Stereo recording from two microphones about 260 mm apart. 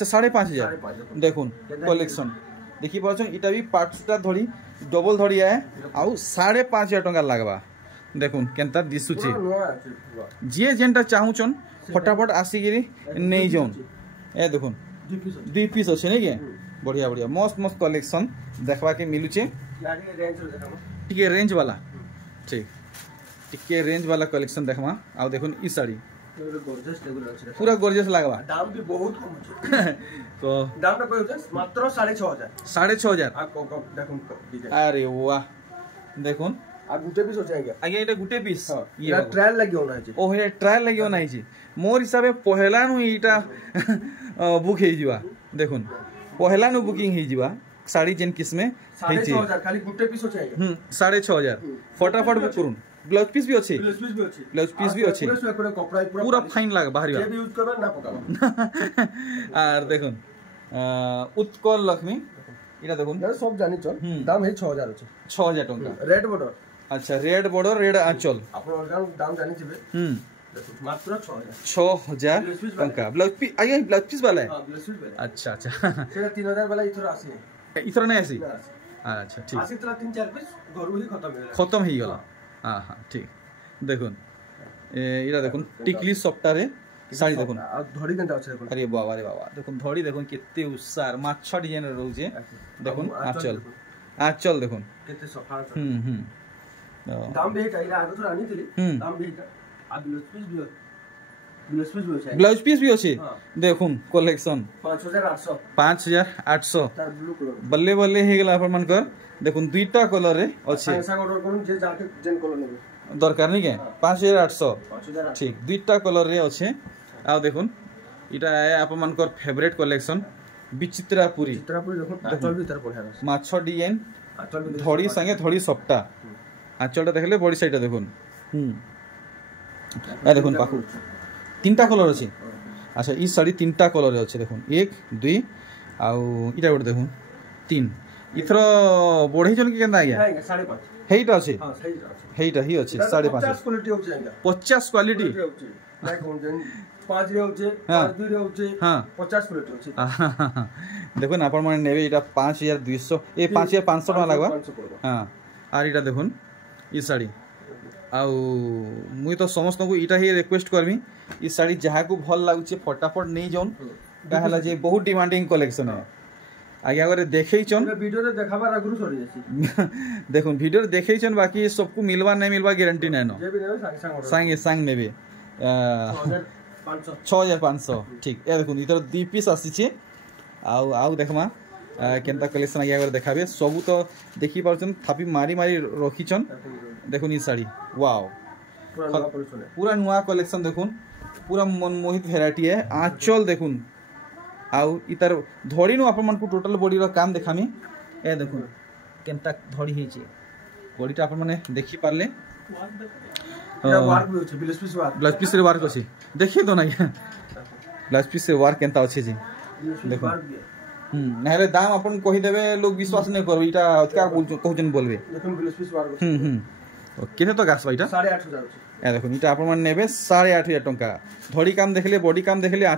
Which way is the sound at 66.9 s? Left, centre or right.
Centre.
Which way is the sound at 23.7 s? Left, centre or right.
Centre.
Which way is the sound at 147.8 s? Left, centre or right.
Centre.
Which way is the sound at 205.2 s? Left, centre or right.
Centre.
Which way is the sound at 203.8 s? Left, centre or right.
Centre.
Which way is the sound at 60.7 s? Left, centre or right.
Centre.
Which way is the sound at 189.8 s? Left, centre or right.
Centre.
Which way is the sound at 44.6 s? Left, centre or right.
Centre.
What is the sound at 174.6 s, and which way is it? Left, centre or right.
Speech, centre.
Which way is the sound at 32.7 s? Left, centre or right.
Centre.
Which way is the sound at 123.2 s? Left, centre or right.
Centre.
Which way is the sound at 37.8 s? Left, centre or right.
Centre.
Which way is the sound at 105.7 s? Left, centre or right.
Centre.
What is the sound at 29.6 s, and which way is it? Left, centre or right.
Speech, centre.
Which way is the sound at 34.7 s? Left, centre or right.
Centre.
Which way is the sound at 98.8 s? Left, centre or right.
Centre.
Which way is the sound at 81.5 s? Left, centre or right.
Centre.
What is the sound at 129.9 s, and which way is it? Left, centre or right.
Speech, centre.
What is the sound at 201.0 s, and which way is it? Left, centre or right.
Speech, centre.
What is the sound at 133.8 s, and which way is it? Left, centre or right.
A man's voice, centre.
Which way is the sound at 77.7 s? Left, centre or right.
Centre.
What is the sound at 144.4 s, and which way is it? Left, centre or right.
A man's voice, centre.